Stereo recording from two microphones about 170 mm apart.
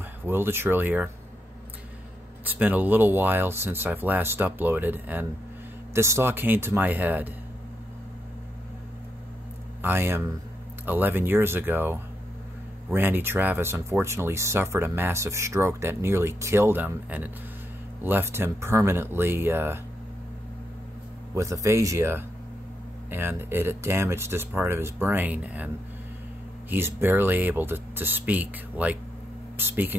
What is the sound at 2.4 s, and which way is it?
Speech, 10° right (ahead or behind).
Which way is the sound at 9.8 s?
15° right (ahead or behind).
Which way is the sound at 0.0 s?
15° right (ahead or behind).